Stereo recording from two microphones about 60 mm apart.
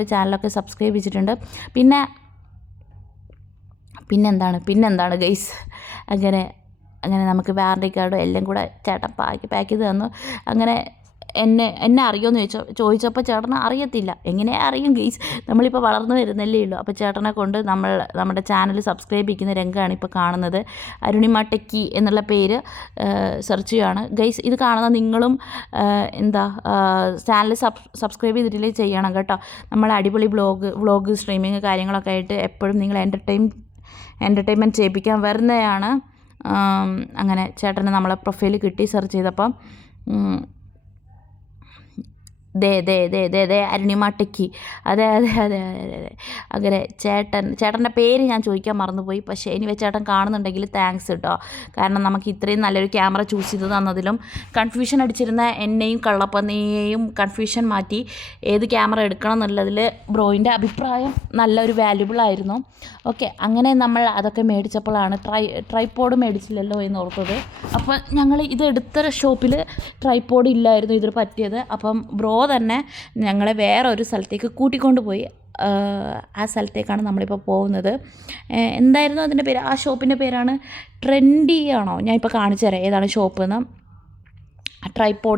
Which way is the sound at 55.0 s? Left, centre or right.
Left.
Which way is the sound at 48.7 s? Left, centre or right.
Centre.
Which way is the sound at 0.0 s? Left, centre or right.
Left.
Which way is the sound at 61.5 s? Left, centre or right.
Left.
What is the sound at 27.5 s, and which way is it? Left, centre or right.
A woman's voice, left.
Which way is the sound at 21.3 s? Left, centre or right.
Left.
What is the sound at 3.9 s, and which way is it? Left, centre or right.
A woman's voice, left.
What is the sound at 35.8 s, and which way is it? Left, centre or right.
Speech, left.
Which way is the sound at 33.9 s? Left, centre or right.
Left.